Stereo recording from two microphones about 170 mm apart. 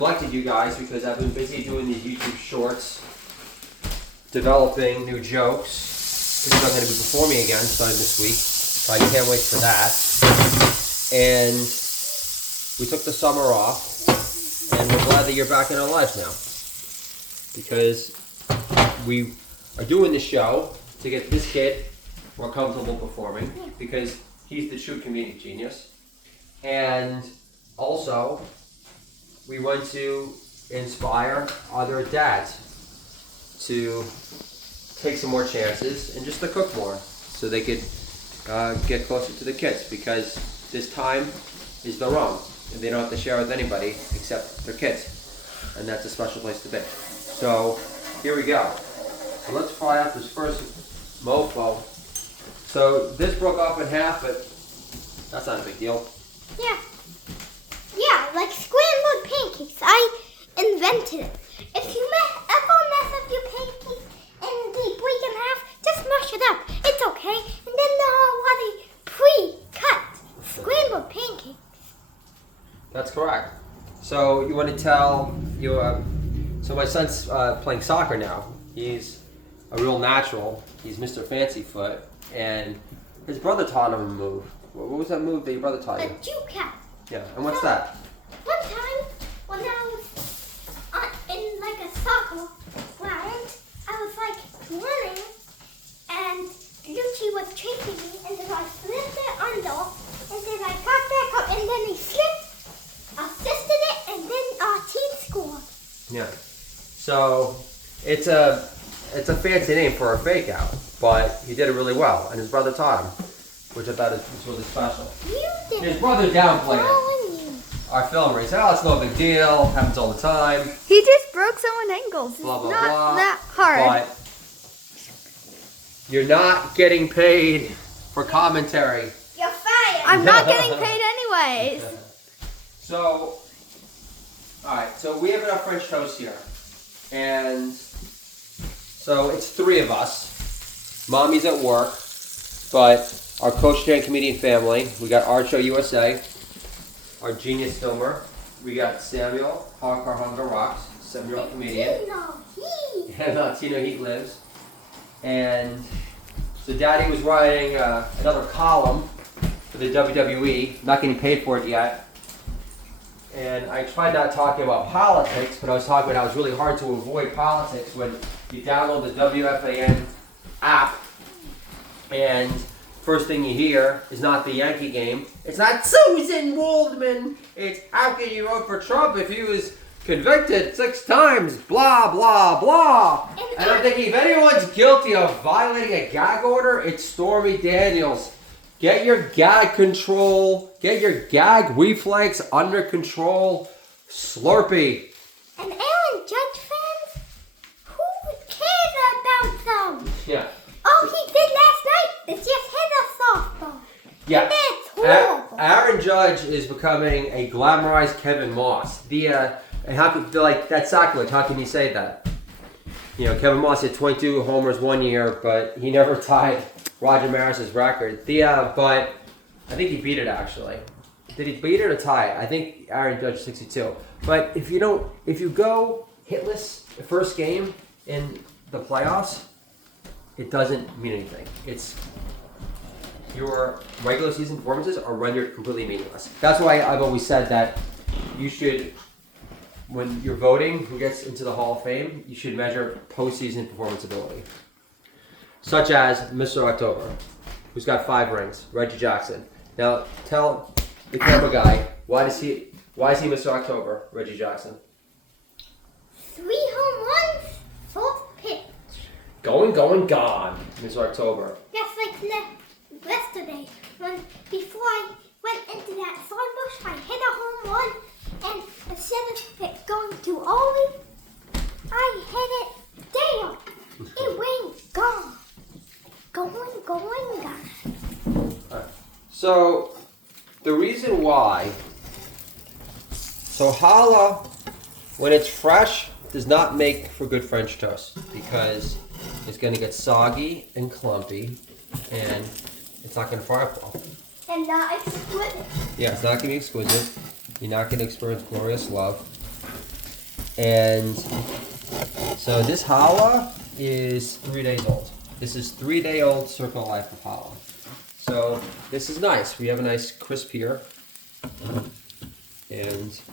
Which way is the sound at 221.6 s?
10° right (ahead or behind).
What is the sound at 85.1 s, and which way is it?
Speech, 15° right (ahead or behind).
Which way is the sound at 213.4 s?
20° right (ahead or behind).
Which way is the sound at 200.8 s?
10° right (ahead or behind).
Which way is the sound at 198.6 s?
10° right (ahead or behind).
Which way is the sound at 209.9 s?
20° right (ahead or behind).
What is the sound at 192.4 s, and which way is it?
Speech, 10° right (ahead or behind).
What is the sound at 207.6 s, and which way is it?
Speech, 15° right (ahead or behind).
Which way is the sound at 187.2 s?
25° right (ahead or behind).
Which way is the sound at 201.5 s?
10° right (ahead or behind).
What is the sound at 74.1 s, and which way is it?
Speech, 5° right (ahead or behind).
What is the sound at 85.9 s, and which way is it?
Speech, 5° right (ahead or behind).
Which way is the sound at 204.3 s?
5° right (ahead or behind).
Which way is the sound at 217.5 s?
10° right (ahead or behind).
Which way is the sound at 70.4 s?
10° right (ahead or behind).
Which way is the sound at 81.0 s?
30° right (ahead or behind).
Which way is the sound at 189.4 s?
30° right (ahead or behind).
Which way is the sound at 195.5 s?
5° left (ahead or behind).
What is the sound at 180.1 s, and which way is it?
Speech, 20° right (ahead or behind).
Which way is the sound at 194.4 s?
15° right (ahead or behind).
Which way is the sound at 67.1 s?
10° right (ahead or behind).